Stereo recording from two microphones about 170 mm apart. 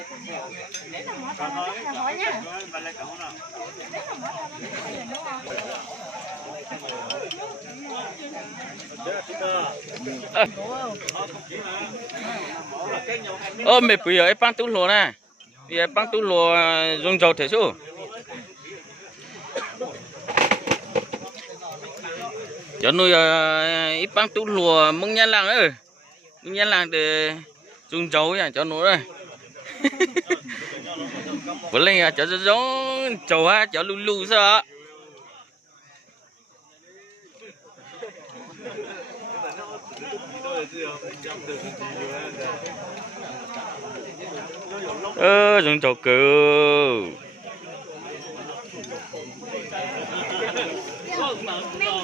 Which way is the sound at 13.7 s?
5° left (ahead or behind).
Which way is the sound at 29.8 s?
5° left (ahead or behind).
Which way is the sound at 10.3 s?
10° left (ahead or behind).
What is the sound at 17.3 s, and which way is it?
A man's voice, 5° left (ahead or behind).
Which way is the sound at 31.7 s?
5° right (ahead or behind).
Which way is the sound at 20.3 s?
50° right (ahead or behind).